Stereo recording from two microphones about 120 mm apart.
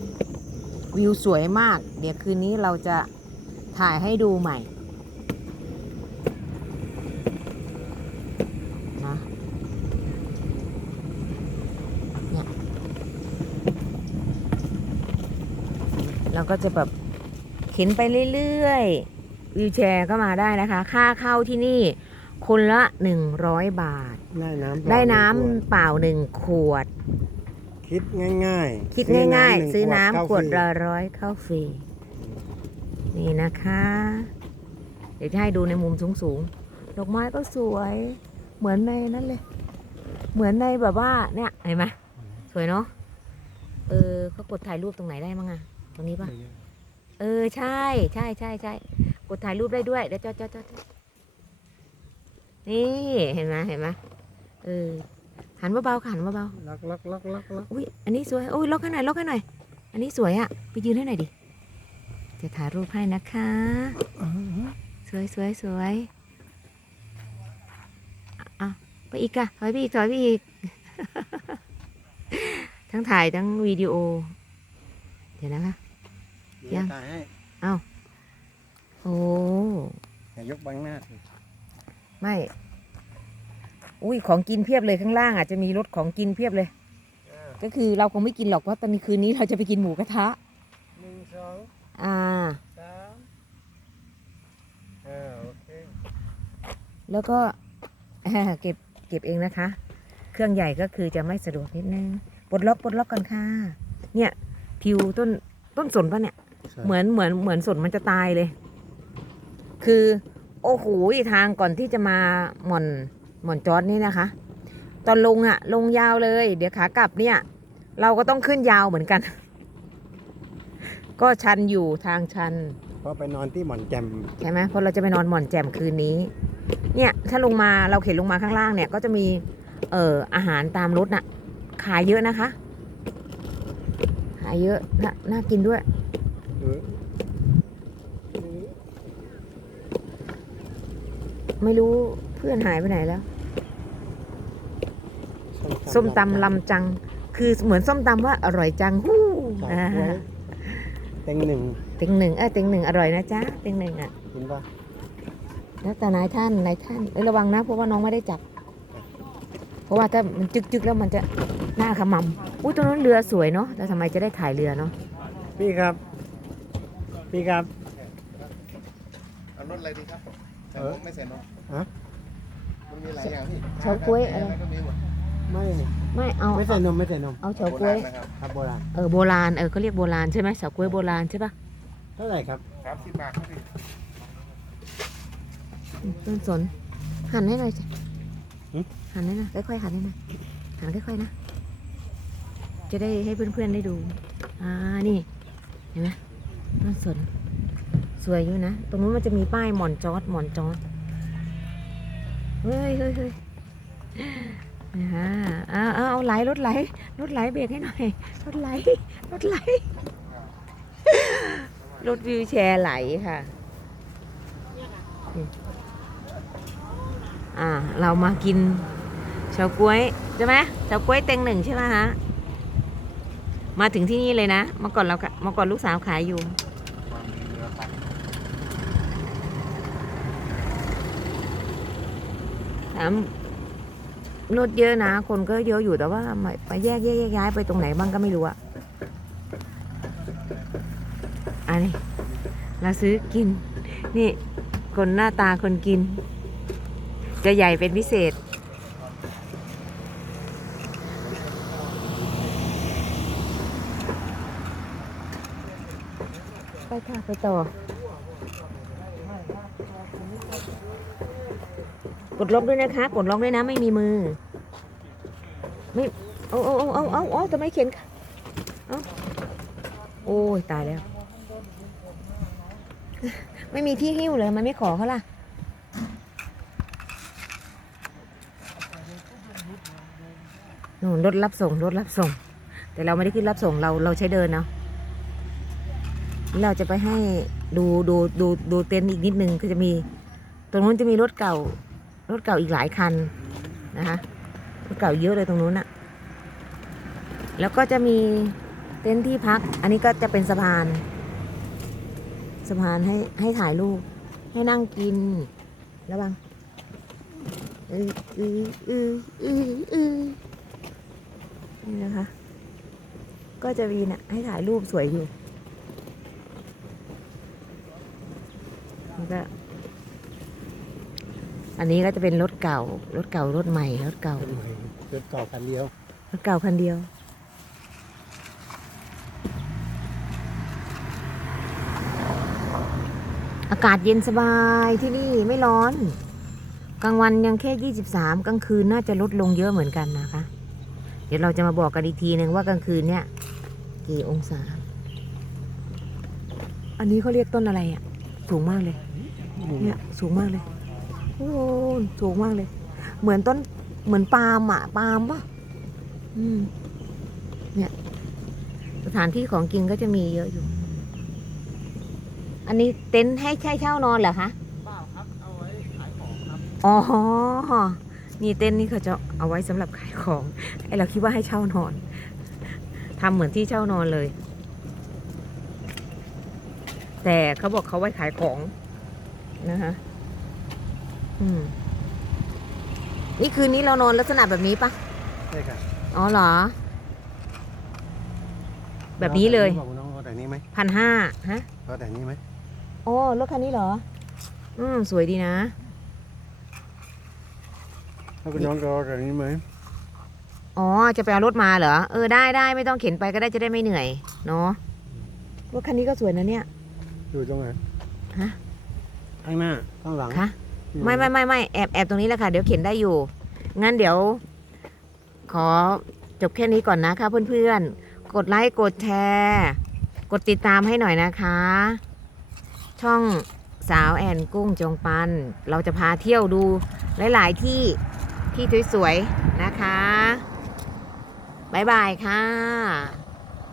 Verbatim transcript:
วิวสวยมากเดี๋ยวคืนนี้เราจะถ่ายให้ดูใหม่นะเนี่ยเราก็จะแบบเข็นไปเรื่อยๆวิวแชร์ก็มาได้นะคะค่าเข้าที่นี่คนละหนึ่งร้อยบาทได้น้ำได้น้ำเปล่าหนึ่งขวดคิดง่ายๆคิดง่ายๆซื้อน้ำขวดละร้อยเข้าฟรีนี่นะคะเดี๋ยวจะให้ดูในมุมสูงๆดอกไม้ก็สวยเหมือนในนั่นเลยเหมือนในแบบว่าเนี่ยเห็นไหมสวยเนาะเออเขากดถ่ายรูปตรงไหนได้มั้งอะตรงนี้ป่ะเออใช่ใช่ใช่ใช่กดถ่ายรูปได้ด้วยเดี๋ยวจอดจอดจอดนี่เห็นไหมเห็นไหมเออหันเบาๆหันเบาๆล็อกล็อกล็อกล็อกล็อกอุ้ยอันนี้สวยอุ้ยล็อกให้หน่อยล็อกให้หน่อยอันนี้สวยอ่ะไปยืนให้หน่อยดิจะถ่ายรูปให้นะคะสวยสวยสวยอ่ะไปอีกอะถอยไปอีกถอยไปอีกทั้งถ่ายทั้งวิดีโอเดี๋ยวนะคะยังถ่ายให้เอ้าโอ้ยกบังหน้าไม่อุ้ยของกินเพียบเลยข้างล่างอาจจะมีรถของกินเพียบเลยก็คือเราคงไม่กินหรอกเพราะตอนนี้คืนนี้เราจะไปกินหมูกระทะหนึ่งสองอ่าสามเออโอเคแล้วก็เก็บเก็บเองนะคะเครื่องใหญ่ก็คือจะไม่สะดวกนิดนึงปลดล็อกปลดล็อกกันค่ะเนี่ยทิวต้นต้นสนป่ะเนี่ยเหมือนเหมือนเหมือนสนมันจะตายเลยคือโอ้โหทางก่อนที่จะมาหม่อนหม่อนจอดนี่นะคะตอนลงอะลงยาวเลยเดี๋ยวขากลับเนี่ยเราก็ต้องขึ้นยาวเหมือนกันก็ชันอยู่ทางชันเพราะไปนอนที่หม่อนแจ่มใช่ไหมเพราะเราจะไปนอนหม่อนแจ่มคืนนี้เนี่ยถ้าลงมาเราเข็นลงมาข้างล่างเนี่ยก็จะมีเอ่ออาหารตามรถน่ะขายเยอะนะคะขายเยอะน่าน่ากินด้วยไม่รู้เพื่อนหายไปไหนแล้วส้มตำลำจังคือเหมือนส้มตำว่าอร่อยจังฮู้เต็งหนึ่งเต็งหนึ่งเออเต็งหนึ่งอร่อยนะจ๊ะเต็งหนึ่งอ่ะกินป่ะแล้วแต่นายท่านนายท่านเอ้ยระวังนะเพราะว่าน้องไม่ได้จับเพราะว่าถ้ามันจึกๆแล้วมันจะหน้าขมำอุ้ยตรงนั้นเรือสวยเนาะแล้วทำไมจะได้ถ่ายเรือเนาะพี่ครับพี่ครับเอารถอะไรดีครับเออไม่ใส่เนาะฮะมันมีหลายอย่างพี่เฉาก๊วยอะไรไม่ไม่เอาไม่ใส่นมไม่ใส่นมเอาเฉาก๊วยครับโบราณเออโบราณเออเขาเรียกโบราณใช่ไหมเฉาก๊วยโบราณใช่ปะเท่าไหร่ครับสามสิบบาทครับพี่ต้นสนหั่นให้หน่อยจ้ะหั่นให้หน่อยค่อยๆหั่นให้หน่อยหั่นค่อยๆนะจะได้ให้เพื่อนๆได้ดูอ่านี่เห็นไหมต้นสนสวยอยู่นะตรงนู้นมันจะมีป้ายหม่อนจอดหม่อนจอดเฮ้ยเฮ้ยเฮ้ยอ่าเอาเอาเอาไหลรถไหลรถไหลเบรกให้หน่อยรถไหลรถไหลรถวิวแชร์ไหลค่ะอ่าเรามากินเฉาก๊วยใช่ไหมเฉาก๊วยเต็งหนึ่งใช่ไหมฮะมาถึงที่นี่เลยนะเมื่อก่อนเราเมื่อก่อนลูกสาวขายอยู่ถาม นวดเยอะนะคนก็เยอะอยู่แต่ว่ามาแยกแยกย้ายไปตรงไหนบ้างก็ไม่รู้อะอันนี้เราซื้อกินนี่คนหน้าตาคนกินจะใหญ่เป็นพิเศษไปค่ะไปต่อกดล็อกด้วยนะคะกดล็อกด้วยนะไม่มีมือไม่เอาเอาเอาเอาเอาเอาทำไมเข็นเอาโอ้ยตายแล้วไม่มีที่หิ้วเลยมันไม่ขอเขาล่ะนู่นรถรับส่งรถรับส่งแต่เราไม่ได้ขึ้นรับส่งเราเราใช้เดินเนาะเราจะไปให้ดูดูดูดูเต็นท์อีกนิดนึงก็จะมีตรงนู้นจะมีรถเก่ารถเก่าอีกหลายคันนะคะรถเก่าเยอะเลยตรงนู้นอะแล้วก็จะมีเต็นท์ที่พักอันนี้ก็จะเป็นสะพานสะพานให้ให้ถ่ายรูปให้นั่งกินระวังอืออืออืออืออือนี่นะคะก็จะมีนะให้ถ่ายรูปสวยอยู่แล้วก็อันนี้ก็จะเป็นรถเก่ารถเก่ารถใหม่รถเก่ารถเก่าคันเดียวรถเก่าคันเดียวอากาศเย็นสบายที่นี่ไม่ร้อนกลางวันยังแค่ยี่สิบสามกลางคืนน่าจะลดลงเยอะเหมือนกันนะคะเดี๋ยวเราจะมาบอกกันอีกทีนึงว่ากลางคืนเนี่ยกี่องศาอันนี้เขาเรียกต้นอะไรอ่ะสูงมากเลยเนี่ยสูงมากเลยโอ้สูงมากเลยเหมือนต้นเหมือนปาล์มอ่ะปาล์มป่ะอืมเนี่ยสถานที่ของกินก็จะมีเยอะอยู่อันนี้เต็นท์ให้ใช้เช่านอนเหรอคะเปล่าครับเอาไว้ขายของครับอ๋อนี่เต็นท์นี่เขาจะเอาไว้สำหรับขายของไอเราคิดว่าให้เช่านอนทำเหมือนที่เช่านอนเลยแต่เขาบอกเขาไว้ขายของนะคะอืมนี่คืนนี้เรานอนลักษณะแบบนี้ปะใช่ค่ะอ๋อเหรอแบบนี้เลยแต่นี้ไหมพันห้าฮะก็แต่นี้ไหมโอ้รถคันนี้เหรออืมสวยดีนะถ้าคุณน้องรอแต่นี้ไหมอ๋อจะไปเอารถมาเหรอเออได้ได้ไม่ต้องเข็นไปก็ได้จะได้ไม่เหนื่อยเนาะรถคันนี้ก็สวยนะเนี่ยอยู่ตรงไหนฮะข้างหน้าข้างหลังคะไม่ไม่ไม่ไม่แอบแอบตรงนี้แหละค่ะเดี๋ยวเข็นได้อยู่งั้นเดี๋ยวขอจบแค่นี้ก่อนนะคะเพื่อนๆกดไลค์กดแชร์กดติดตามให้หน่อยนะคะช่องสาวแอนกุ้งจงปันเราจะพาเที่ยวดูหลายๆที่ที่สวยๆนะคะบ๊ายบายค่ะ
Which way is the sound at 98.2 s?
30° right (ahead or behind).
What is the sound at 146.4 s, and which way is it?
A woman's voice, 25° right (ahead or behind).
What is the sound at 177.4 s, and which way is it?
Speech, 15° left (ahead or behind).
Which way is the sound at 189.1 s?
30° right (ahead or behind).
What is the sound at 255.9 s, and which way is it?
Vehicle, 60° right (ahead or behind).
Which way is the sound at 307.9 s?
30° left (ahead or behind).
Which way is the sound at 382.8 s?
45° right (ahead or behind).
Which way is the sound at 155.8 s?
40° right (ahead or behind).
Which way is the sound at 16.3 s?
25° right (ahead or behind).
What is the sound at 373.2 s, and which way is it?
Speech, 10° left (ahead or behind).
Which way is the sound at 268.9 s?
20° left (ahead or behind).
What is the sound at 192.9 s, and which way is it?
A woman's voice, 10° right (ahead or behind).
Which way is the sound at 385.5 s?
10° left (ahead or behind).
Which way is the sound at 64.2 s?
10° right (ahead or behind).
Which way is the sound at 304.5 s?
35° left (ahead or behind).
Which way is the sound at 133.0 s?
40° left (ahead or behind).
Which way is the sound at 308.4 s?
30° left (ahead or behind).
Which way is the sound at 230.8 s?
30° left (ahead or behind).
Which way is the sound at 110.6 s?
20° right (ahead or behind).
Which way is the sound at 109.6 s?
30° right (ahead or behind).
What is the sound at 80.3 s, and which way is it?
Speech, 10° left (ahead or behind).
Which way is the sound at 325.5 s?
35° right (ahead or behind).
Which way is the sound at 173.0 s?
25° left (ahead or behind).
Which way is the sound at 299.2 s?
15° left (ahead or behind).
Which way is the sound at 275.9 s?
30° left (ahead or behind).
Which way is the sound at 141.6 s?
30° right (ahead or behind).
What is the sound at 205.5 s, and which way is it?
A woman's voice, 5° right (ahead or behind).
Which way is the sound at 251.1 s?
30° left (ahead or behind).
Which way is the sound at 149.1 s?
30° right (ahead or behind).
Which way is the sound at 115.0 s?
30° right (ahead or behind).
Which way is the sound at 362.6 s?
10° left (ahead or behind).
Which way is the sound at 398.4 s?
10° right (ahead or behind).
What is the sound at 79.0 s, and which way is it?
Speech, centre (ahead or behind).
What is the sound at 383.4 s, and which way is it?
Speech, 30° left (ahead or behind).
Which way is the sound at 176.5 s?
40° right (ahead or behind).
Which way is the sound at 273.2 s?
Centre (ahead or behind).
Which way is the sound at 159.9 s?
35° right (ahead or behind).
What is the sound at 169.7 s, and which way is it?
Speech, 30° left (ahead or behind).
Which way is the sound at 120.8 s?
25° right (ahead or behind).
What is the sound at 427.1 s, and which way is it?
Speech, 15° right (ahead or behind).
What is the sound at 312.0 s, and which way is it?
Speech, 25° left (ahead or behind).